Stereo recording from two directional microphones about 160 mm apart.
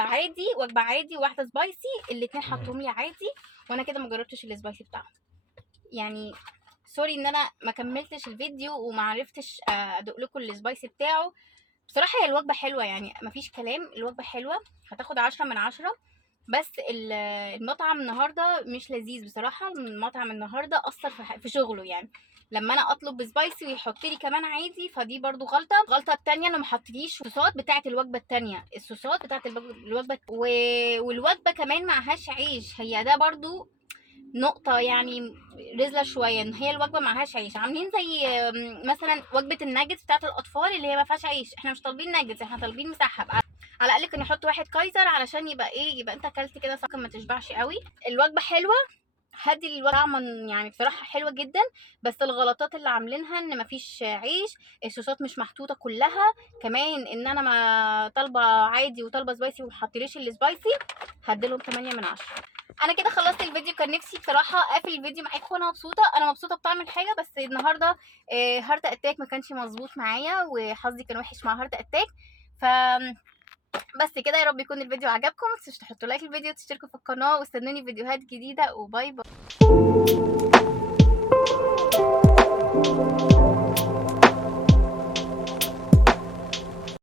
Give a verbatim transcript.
عادي، وجبه عادي وواحده سبايسي، الاتنين حطهم لي عادي، وانا كده ما جربتش السبايسي بتاعهم. يعني سوري ان انا ما كملتش الفيديو وما عرفتش ادوق لكم السبايسي بتاعه. بصراحه هي الوجبه حلوه يعني مفيش كلام، الوجبه حلوه هتاخد عشرة من عشرة. بس المطعم النهارده مش لذيذ بصراحه. المطعم النهارده اثر في شغله، يعني لما انا اطلب سبايسي ويحط لي كمان عادي، فدي برضو غلطه. الغلطه الثانيه انه ما حطليش الصوصات بتاعه الوجبه الثانيه، الصوصات بتاعه الوجبه و... والوجبه كمان معهاش عيش. هي ده برضو نقطه يعني رزله شويه، ان هي الوجبه معهاش عيش. عاملين زي مثلا وجبه الناجتس بتاعه الاطفال اللي هي ما فيهاش عيش. احنا مش طالبين ناجتس، احنا طالبين مسحب. على الاقل كان يحط واحد كايزر علشان يبقى ايه، يبقى انت اكلت كده صح، ما تشبعش قوي. الوجبه حلوه، هدي الوجبه يعني بصراحه حلوه جدا، بس الغلطات اللي عاملينها ان مفيش عيش، الصوصات مش محطوطه كلها، كمان ان انا ما طالبه عادي وطالبه سبايسي وما حطيليش السبايسي، هديلهم تمانية من عشرة. انا كده خلصت الفيديو. كان نفسي بصراحه اقفل الفيديو معاكم وانا مبسوطه. انا مبسوطه بطعم الحاجه، بس النهارده هارت اتاك ما كانش مظبوط معايا، وحظي كان وحش مع هارت اتاك. ف بس كده، يا رب يكون الفيديو عجبكم. ما تنسوش تحطوا لايك للفيديو وتشتركوا في القناه، واستنوني فيديوهات جديده، وباي باي.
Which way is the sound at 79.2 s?
Centre (ahead or behind).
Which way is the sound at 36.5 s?
50° right (ahead or behind).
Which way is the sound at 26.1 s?
50° right (ahead or behind).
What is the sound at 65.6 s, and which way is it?
A woman's voice, 20° right (ahead or behind).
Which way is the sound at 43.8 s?
50° right (ahead or behind).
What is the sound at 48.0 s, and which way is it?
A woman's voice, 30° right (ahead or behind).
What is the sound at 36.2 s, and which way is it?
A woman's voice, 25° right (ahead or behind).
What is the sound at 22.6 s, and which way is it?
A woman's voice, 45° right (ahead or behind).